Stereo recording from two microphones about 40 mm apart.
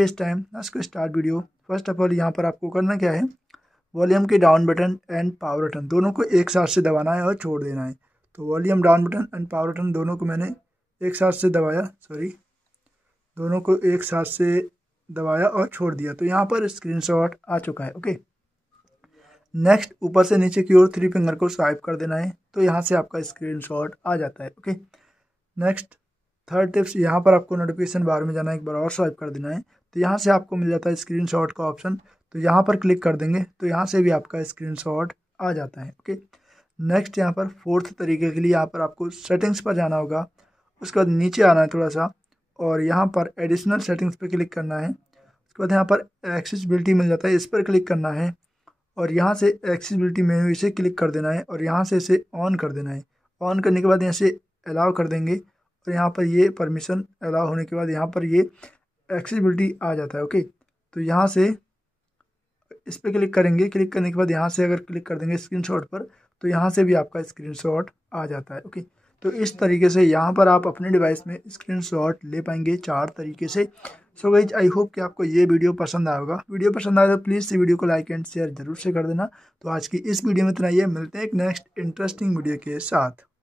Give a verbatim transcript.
इस time let's go start video. First of all यहाँ पर आपको करना क्या है, वॉल्यूम के down button and power button दोनों को एक साथ से दबाना है और छोड़ देना है। तो volume down button and power button दोनों को मैंने एक साथ से दबाया सॉरी दोनों को एक साथ से दबाया और छोड़ दिया। तो यहाँ पर स्क्रीनशॉट आ चुका है। ओके, नेक्स्ट ऊपर से नीचे की ओर थ्री फिंगर को स्वाइप कर देना है, तो यहाँ से आपका स्क्रीनशॉट आ जाता है। ओके, नेक्स्ट थर्ड टिप्स, यहाँ पर आपको नोटिफिकेशन बार में जाना है, एक बार और स्वाइप कर देना है, तो यहाँ से आपको मिल जाता है स्क्रीनशॉट का ऑप्शन। तो यहाँ पर क्लिक कर देंगे तो यहाँ से भी आपका स्क्रीनशॉट आ जाता है। ओके, नेक्स्ट यहाँ पर फोर्थ तरीके के लिए यहाँ पर आपको सेटिंग्स पर जाना होगा, उसके बाद नीचे आना है थोड़ा सा और यहाँ पर एडिशनल सेटिंग्स पे क्लिक करना है। उसके बाद यहाँ पर एक्सेसिबिलिटी मिल जाता है, इस पर क्लिक करना है और यहाँ से एक्सेसिबिलिटी मेन्यू इसे क्लिक कर देना है और यहाँ से इसे ऑन कर देना है। ऑन करने के बाद यहाँ से अलाउ कर देंगे और यहाँ पर ये परमिशन अलाउ होने के बाद यहाँ पर ये एक्सेसिबिलिटी आ जाता है। ओके, तो यहाँ से इस पर क्लिक करेंगे, क्लिक करने के बाद यहाँ से अगर क्लिक कर देंगे स्क्रीनशॉट पर तो यहाँ से भी आपका स्क्रीनशॉट आ जाता है। ओके, तो इस तरीके से यहाँ पर आप अपने डिवाइस में स्क्रीनशॉट ले पाएंगे चार तरीके से। सो गाइज आई होप कि आपको ये वीडियो पसंद आएगा। वीडियो पसंद आए तो प्लीज़ इस वीडियो को लाइक एंड शेयर जरूर से कर देना। तो आज की इस वीडियो में इतना ही है, मिलते हैं एक नेक्स्ट इंटरेस्टिंग वीडियो के साथ।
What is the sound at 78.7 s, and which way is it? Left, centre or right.
Speech, left.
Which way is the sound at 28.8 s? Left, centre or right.
Left.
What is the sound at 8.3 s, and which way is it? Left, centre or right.
Speech, right.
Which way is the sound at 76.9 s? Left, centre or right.
Left.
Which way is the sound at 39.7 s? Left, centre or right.
Centre.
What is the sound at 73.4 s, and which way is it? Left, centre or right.
Speech, centre.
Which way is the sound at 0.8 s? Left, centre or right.
Centre.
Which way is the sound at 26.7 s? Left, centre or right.
Right.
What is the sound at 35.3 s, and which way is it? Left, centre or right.
Speech, centre.